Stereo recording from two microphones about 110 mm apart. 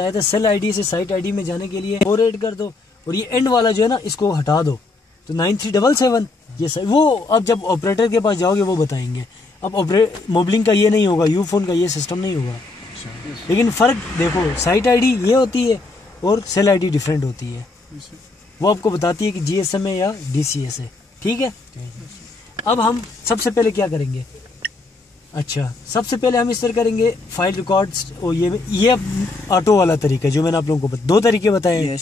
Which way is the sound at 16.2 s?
35° left (ahead or behind).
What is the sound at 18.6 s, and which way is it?
Speech, 35° left (ahead or behind).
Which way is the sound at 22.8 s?
25° left (ahead or behind).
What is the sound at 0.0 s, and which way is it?
Speech, 30° left (ahead or behind).